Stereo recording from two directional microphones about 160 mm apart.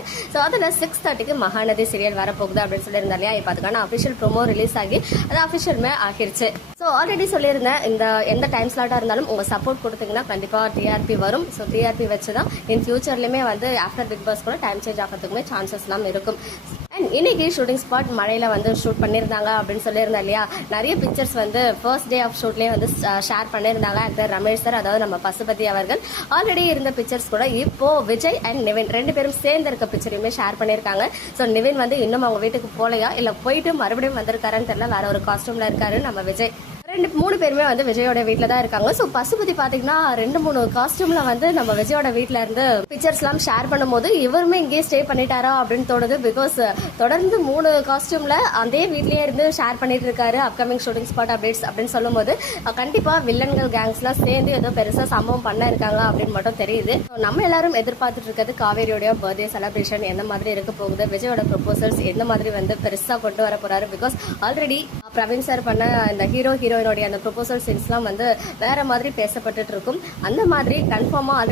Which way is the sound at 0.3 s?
20° left (ahead or behind).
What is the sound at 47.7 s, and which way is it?
A woman's voice, 25° left (ahead or behind).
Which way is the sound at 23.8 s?
25° left (ahead or behind).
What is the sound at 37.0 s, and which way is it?
A woman's voice, 20° left (ahead or behind).